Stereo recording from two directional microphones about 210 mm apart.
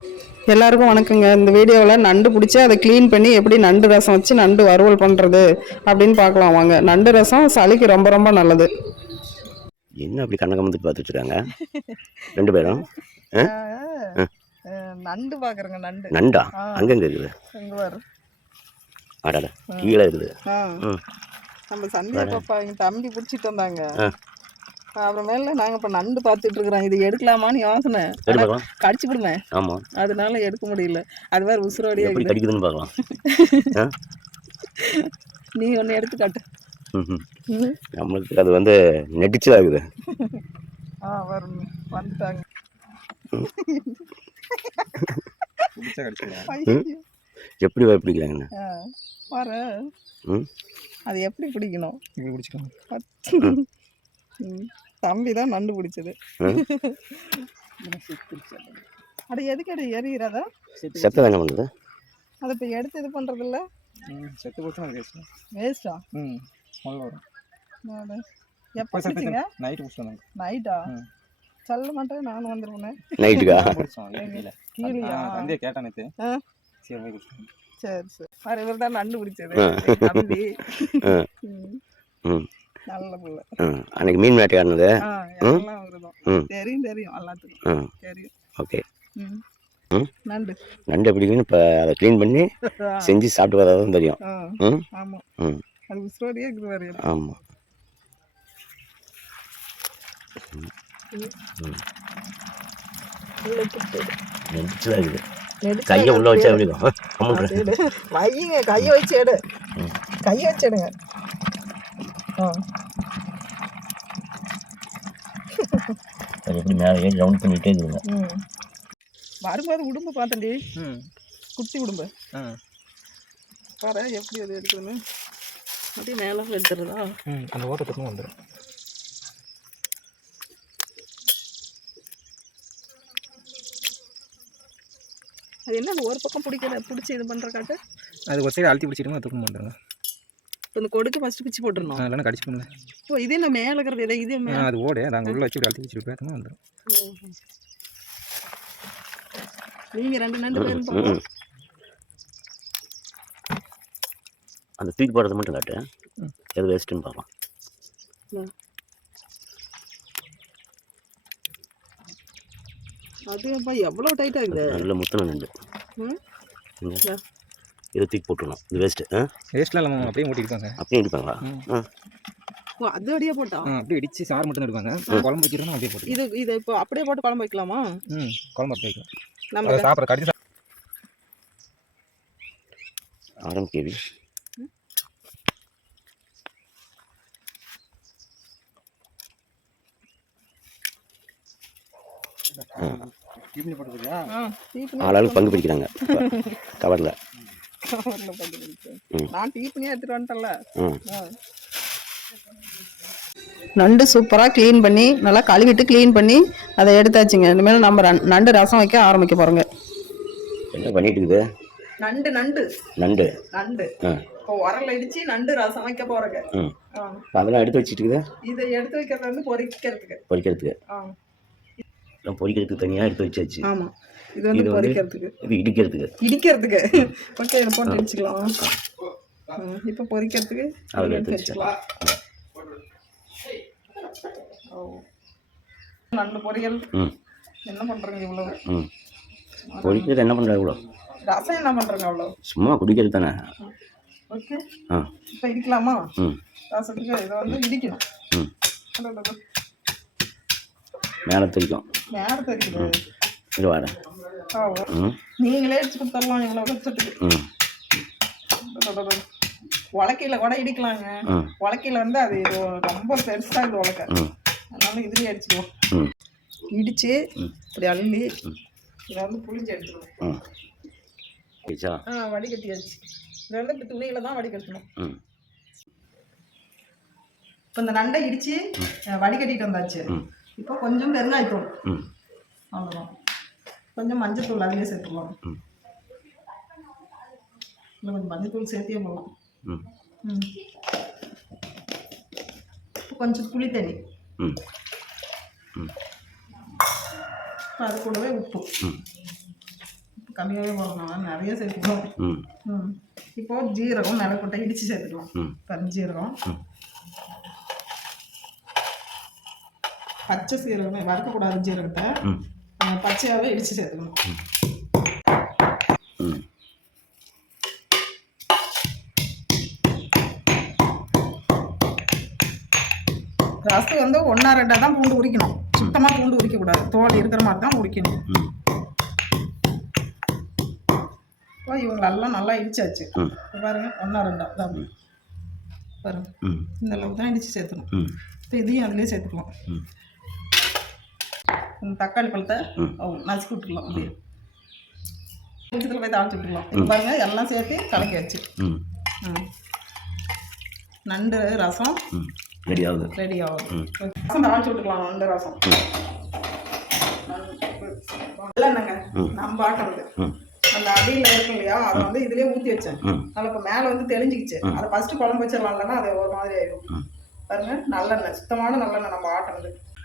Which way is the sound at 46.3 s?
10° right (ahead or behind).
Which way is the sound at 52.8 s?
35° right (ahead or behind).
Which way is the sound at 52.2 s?
60° right (ahead or behind).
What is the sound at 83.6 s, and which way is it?
Speech, 15° right (ahead or behind).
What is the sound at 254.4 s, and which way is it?
Speech, 5° left (ahead or behind).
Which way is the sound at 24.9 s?
20° right (ahead or behind).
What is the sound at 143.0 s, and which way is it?
Speech, 40° right (ahead or behind).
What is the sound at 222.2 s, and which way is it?
Speech, 5° right (ahead or behind).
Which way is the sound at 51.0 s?
25° right (ahead or behind).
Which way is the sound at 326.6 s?
60° right (ahead or behind).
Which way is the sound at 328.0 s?
5° right (ahead or behind).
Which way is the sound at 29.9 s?
35° right (ahead or behind).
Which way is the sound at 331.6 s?
15° right (ahead or behind).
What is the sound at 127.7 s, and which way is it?
Speech, 15° right (ahead or behind).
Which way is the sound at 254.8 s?
15° right (ahead or behind).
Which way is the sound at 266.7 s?
45° right (ahead or behind).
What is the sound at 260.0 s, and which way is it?
A woman's voice, 10° right (ahead or behind).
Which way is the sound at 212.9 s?
20° right (ahead or behind).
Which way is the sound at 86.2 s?
15° right (ahead or behind).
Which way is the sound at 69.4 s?
15° right (ahead or behind).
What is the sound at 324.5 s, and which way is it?
A woman's voice, 55° right (ahead or behind).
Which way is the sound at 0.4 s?
50° left (ahead or behind).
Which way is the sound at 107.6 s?
20° right (ahead or behind).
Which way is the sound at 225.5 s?
5° right (ahead or behind).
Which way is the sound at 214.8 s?
5° right (ahead or behind).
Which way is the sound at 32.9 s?
35° right (ahead or behind).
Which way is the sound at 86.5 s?
Centre (ahead or behind).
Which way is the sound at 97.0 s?
20° right (ahead or behind).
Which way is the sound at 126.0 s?
40° right (ahead or behind).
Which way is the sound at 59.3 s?
10° right (ahead or behind).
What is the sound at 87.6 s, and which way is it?
Speech, 15° right (ahead or behind).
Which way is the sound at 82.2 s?
15° right (ahead or behind).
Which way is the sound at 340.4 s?
Centre (ahead or behind).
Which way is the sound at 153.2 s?
15° left (ahead or behind).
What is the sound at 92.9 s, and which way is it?
Speech, 15° right (ahead or behind).